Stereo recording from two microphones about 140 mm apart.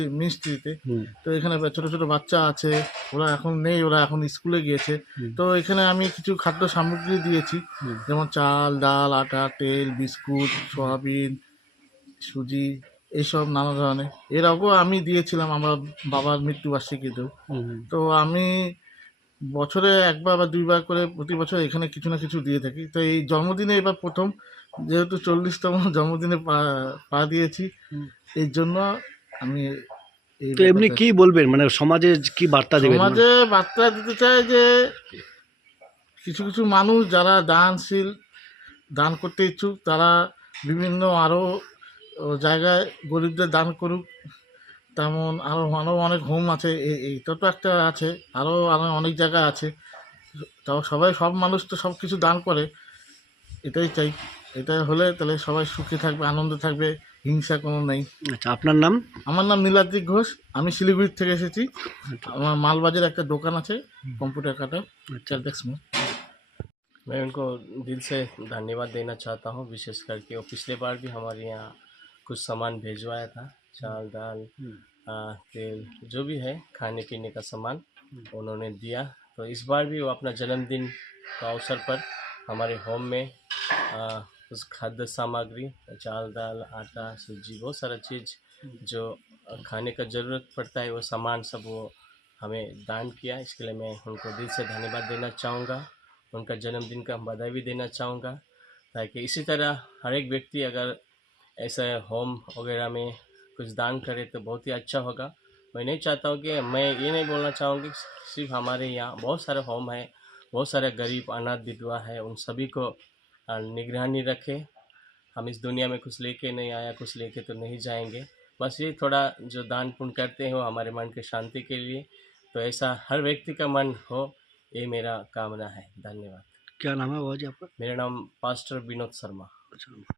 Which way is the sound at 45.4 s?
40° left (ahead or behind).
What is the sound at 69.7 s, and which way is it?
Speech, 65° left (ahead or behind).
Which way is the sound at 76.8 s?
25° left (ahead or behind).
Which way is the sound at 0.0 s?
45° left (ahead or behind).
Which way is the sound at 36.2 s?
45° left (ahead or behind).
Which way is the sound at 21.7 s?
30° left (ahead or behind).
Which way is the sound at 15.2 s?
45° left (ahead or behind).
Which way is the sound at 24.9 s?
30° left (ahead or behind).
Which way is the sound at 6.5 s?
50° left (ahead or behind).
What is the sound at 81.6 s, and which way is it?
Speech, 35° left (ahead or behind).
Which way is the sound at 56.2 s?
40° left (ahead or behind).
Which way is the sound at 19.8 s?
45° left (ahead or behind).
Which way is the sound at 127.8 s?
35° left (ahead or behind).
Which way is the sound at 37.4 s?
35° left (ahead or behind).